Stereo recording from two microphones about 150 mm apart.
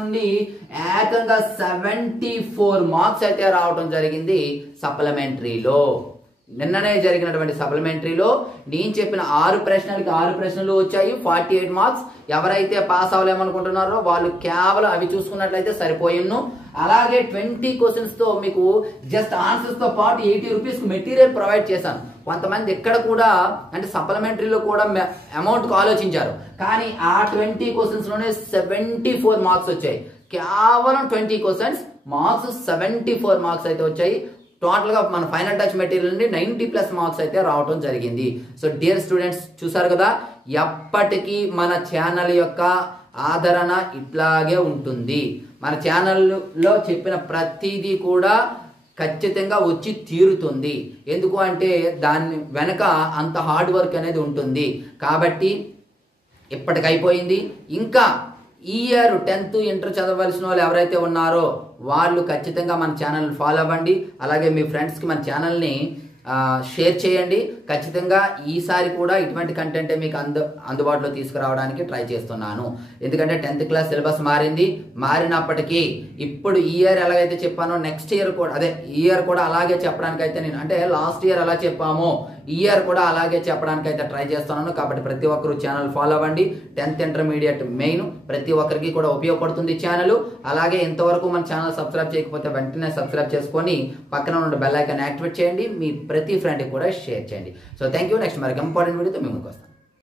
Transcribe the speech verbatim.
నుండి ఏకంగా seventy four marks అయితే రావడం జరిగింది సప్లిమెంటరీలో. నిన్ననే జరిగినటువంటి సప్లిమెంటరీలో నేను చెప్పిన ఆరు ప్రశ్నలకి ఆరు ప్రశ్నలు వచ్చాయి, ఫార్టీ ఎయిట్ మార్క్స్. ఎవరైతే పాస్ అవ్వలేమనుకుంటున్నారో వాళ్ళు కేవలం అవి చూసుకున్నట్లయితే సరిపోయిన్ను. అలాగే ట్వంటీ క్వశ్చన్స్ తో మీకు జస్ట్ ఆన్సర్స్ తో పాటు ఎయిటీ రూపీస్ మెటీరియల్ ప్రొవైడ్ చేశాను. కొంతమంది ఇక్కడ కూడా అంటే సప్లిమెంటరీలో కూడా అమౌంట్ కు ఆలోచించారు, కానీ ఆ ట్వంటీ క్వశ్చన్స్ లోనే సెవెంటీ ఫోర్ మార్క్స్ వచ్చాయి. కేవలం twenty questions marks seventy four marks అయితే వచ్చాయి. టోటల్ గా మన ఫైనల్ టచ్ మెటీరియల్ నుండి నైన్టీ ప్లస్ మార్క్స్ అయితే రావడం జరిగింది. సో డియర్ స్టూడెంట్స్, చూసారు కదా, ఎప్పటికీ మన ఛానల్ యొక్క ఆదరణ ఇట్లాగే ఉంటుంది. మన ఛానల్లో చెప్పిన ప్రతిదీ కూడా ఖచ్చితంగా వచ్చి తీరుతుంది. ఎందుకు అంటే దాని వెనక అంత హార్డ్ వర్క్ అనేది ఉంటుంది. కాబట్టి ఇప్పటికైపోయింది. ఇంకా ఈ ఇయర్ టెన్త్ ఇంటర్ చదవలసిన వాళ్ళు ఎవరైతే ఉన్నారో వాళ్ళు ఖచ్చితంగా మన ఛానల్ ఫాలో అవ్వండి. అలాగే మీ ఫ్రెండ్స్కి మన ఛానల్ని షేర్ చేయండి. ఖచ్చితంగా ఈసారి కూడా ఇటువంటి కంటెంటే మీకు అందు అందుబాటులో తీసుకురావడానికి ట్రై చేస్తున్నాను. ఎందుకంటే టెన్త్ క్లాస్ సిలబస్ మారింది. మారినప్పటికీ ఇప్పుడు ఈ ఇయర్ ఎలాగైతే చెప్పానో నెక్స్ట్ ఇయర్ కూడా అదే ఈ ఇయర్ కూడా అలాగే చెప్పడానికి అయితే నేను అంటే లాస్ట్ ఇయర్ ఎలా చెప్పామో ఈ ఇయర్ కూడా అలాగే చెప్పడానికి అయితే ట్రై చేస్తున్నాను. కాబట్టి ప్రతి ఒక్కరు ఛానల్ ఫాలో అవ్వండి. టెన్త్ ఇంటర్మీడియట్ మెయిన్ ప్రతి ఒక్కరికి కూడా ఉపయోగపడుతుంది ఛానల్. అలాగే ఇంతవరకు మన ఛానల్ సబ్స్క్రైబ్ చేయకపోతే వెంటనే సబ్స్క్రైబ్ చేసుకొని పక్కన ఉన్న బెల్ ఐకాన్ యాక్టివేట్ చేయండి. మీ ప్రతి ఫ్రెండ్కి కూడా షేర్ చేయండి. So thank you. నెక్స్ట్ మరొక ఇంపార్టెంట్ వీడియోతో మేము ముందుకు వస్తాం.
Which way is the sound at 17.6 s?
10° left (ahead or behind).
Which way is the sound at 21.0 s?
5° right (ahead or behind).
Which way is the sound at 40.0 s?
Centre (ahead or behind).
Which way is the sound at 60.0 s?
Centre (ahead or behind).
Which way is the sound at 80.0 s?
Centre (ahead or behind).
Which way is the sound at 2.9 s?
Centre (ahead or behind).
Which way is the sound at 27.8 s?
10° left (ahead or behind).